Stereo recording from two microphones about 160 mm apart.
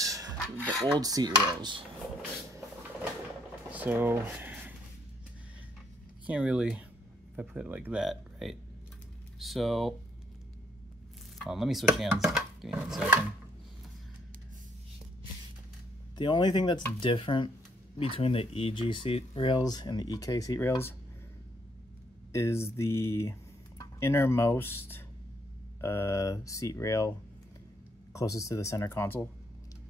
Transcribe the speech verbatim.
the old seat rails. So can't really, if I put it like that, right? So, well, let me switch hands. Give me one second. The only thing that's different between the E G seat rails and the E K seat rails is the innermost uh, seat rail closest to the center console.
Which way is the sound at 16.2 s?
30° left (ahead or behind).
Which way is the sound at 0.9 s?
25° right (ahead or behind).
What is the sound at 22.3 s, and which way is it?
Speech, 15° left (ahead or behind).